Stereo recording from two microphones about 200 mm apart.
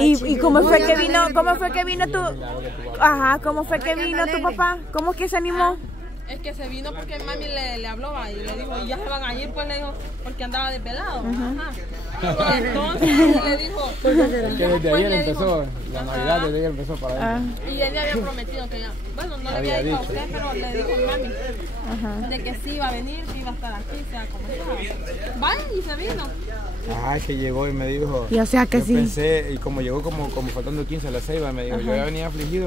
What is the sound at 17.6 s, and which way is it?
A woman's voice, 10° left (ahead or behind).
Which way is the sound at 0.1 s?
15° left (ahead or behind).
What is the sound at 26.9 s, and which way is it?
Speech, 20° right (ahead or behind).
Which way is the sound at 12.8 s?
5° left (ahead or behind).